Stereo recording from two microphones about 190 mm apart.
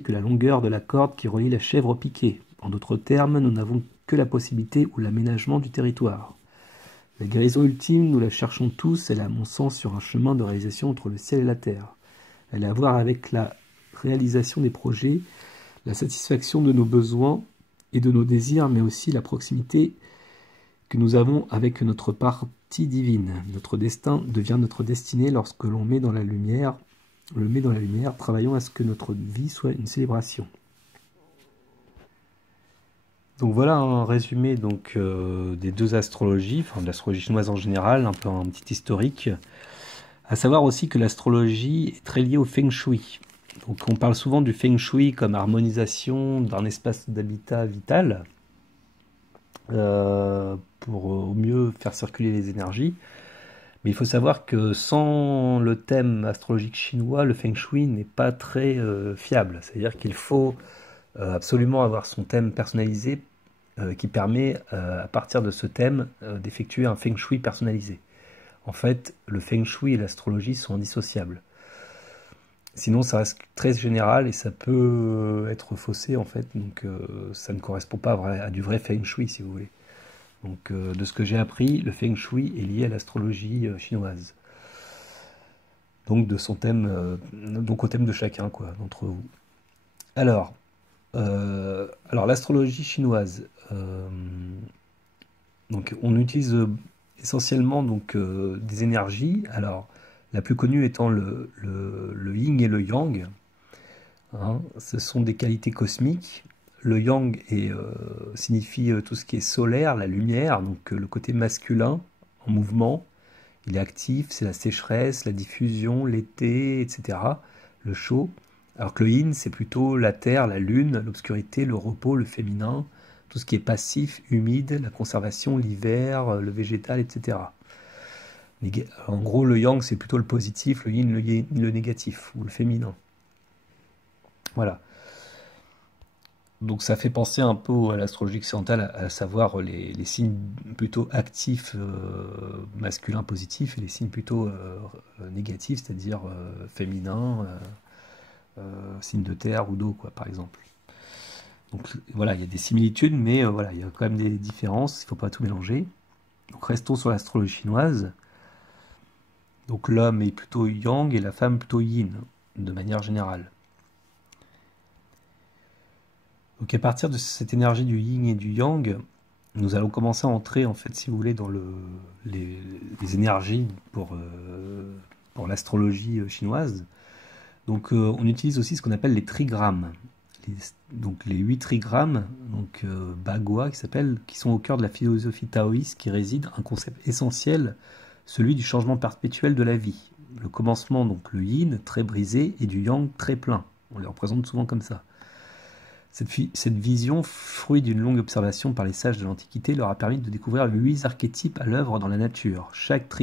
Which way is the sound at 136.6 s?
20° left (ahead or behind).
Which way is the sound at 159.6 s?
15° left (ahead or behind).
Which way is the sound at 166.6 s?
20° left (ahead or behind).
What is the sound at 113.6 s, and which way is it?
Speech, 20° left (ahead or behind).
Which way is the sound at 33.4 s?
15° left (ahead or behind).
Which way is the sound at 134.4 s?
20° left (ahead or behind).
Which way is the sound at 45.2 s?
5° right (ahead or behind).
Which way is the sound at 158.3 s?
20° left (ahead or behind).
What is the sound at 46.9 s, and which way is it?
Speech, 15° left (ahead or behind).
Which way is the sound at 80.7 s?
10° left (ahead or behind).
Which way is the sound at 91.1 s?
15° left (ahead or behind).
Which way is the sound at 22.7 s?
20° left (ahead or behind).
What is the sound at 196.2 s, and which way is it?
Speech, 15° left (ahead or behind).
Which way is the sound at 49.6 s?
20° left (ahead or behind).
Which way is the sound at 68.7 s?
10° left (ahead or behind).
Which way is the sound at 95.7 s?
15° left (ahead or behind).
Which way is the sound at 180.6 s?
20° left (ahead or behind).